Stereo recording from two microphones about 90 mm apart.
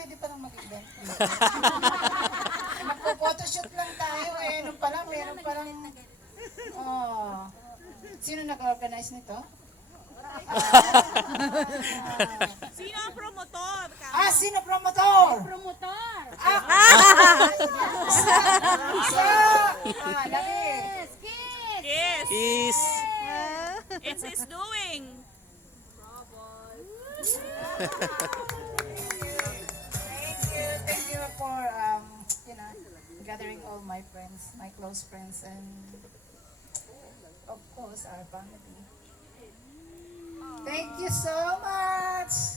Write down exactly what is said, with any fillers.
Pwede pa lang mag-event. Magpo-photoshoot lang tayo eh. Nung pala, meron palang... Oh. Sino nag-organize nito? Ah, ah. Sino ang promotor? Ah, sino promotor? Promotor. Ah! Isa! Isa! Ah, lagi. Kiss! Kiss! Kiss! It's his doing. Thank you, thank you for um, you know, gathering all my friends, my close friends, and of course our family. Thank you so much.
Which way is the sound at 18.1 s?
15° right (ahead or behind).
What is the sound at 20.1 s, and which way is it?
Speech, 50° right (ahead or behind).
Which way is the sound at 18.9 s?
Centre (ahead or behind).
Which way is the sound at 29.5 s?
25° right (ahead or behind).